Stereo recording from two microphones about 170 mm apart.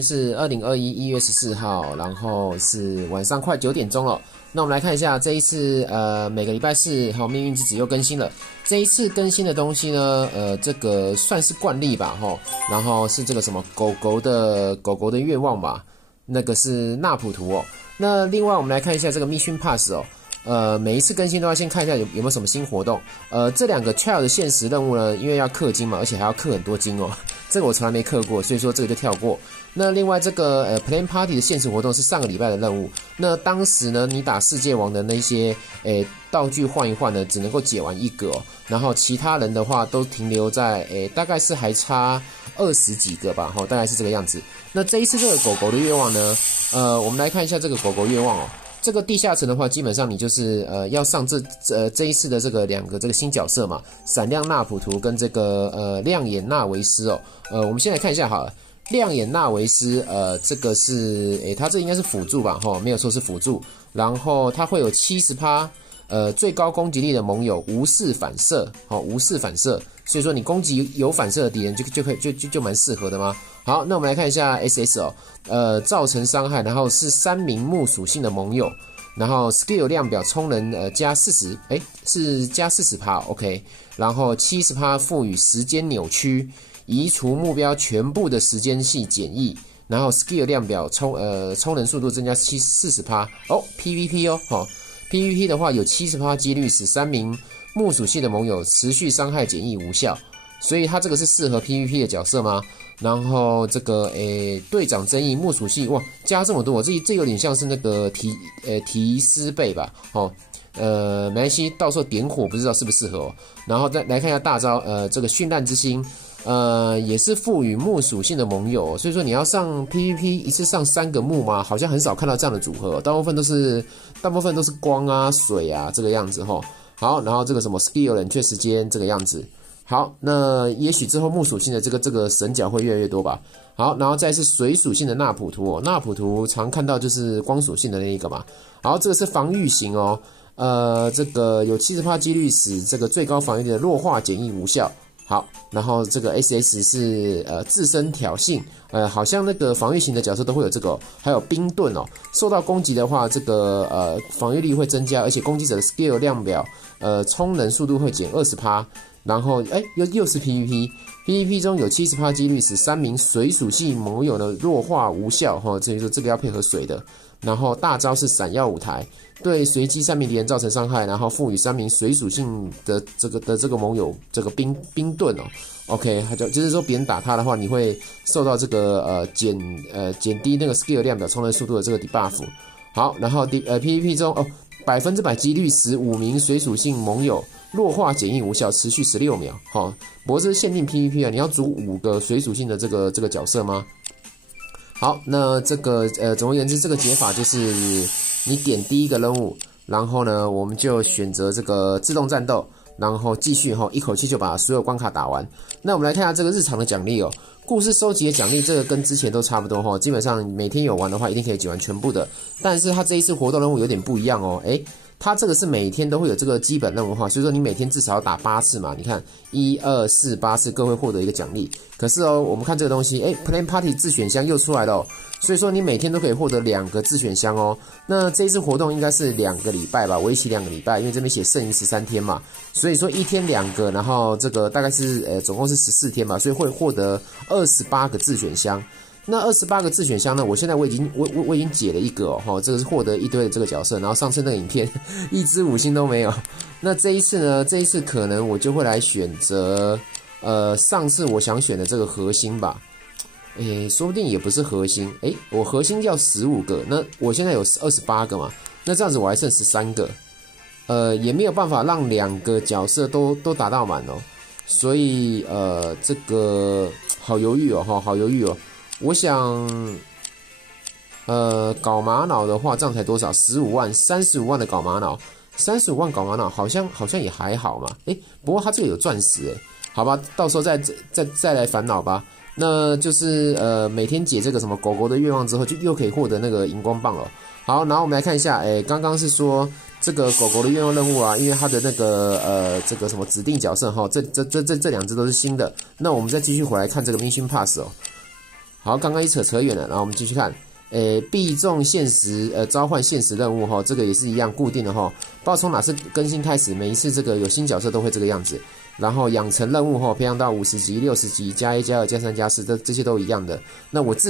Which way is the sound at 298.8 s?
25° right (ahead or behind).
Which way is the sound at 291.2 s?
10° right (ahead or behind).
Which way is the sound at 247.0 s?
25° right (ahead or behind).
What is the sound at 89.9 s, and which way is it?
Speech, 20° right (ahead or behind).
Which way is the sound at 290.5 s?
10° left (ahead or behind).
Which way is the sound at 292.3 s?
5° left (ahead or behind).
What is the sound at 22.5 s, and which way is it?
Speech, 20° right (ahead or behind).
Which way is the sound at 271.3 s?
25° right (ahead or behind).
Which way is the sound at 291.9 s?
10° right (ahead or behind).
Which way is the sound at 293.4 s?
20° right (ahead or behind).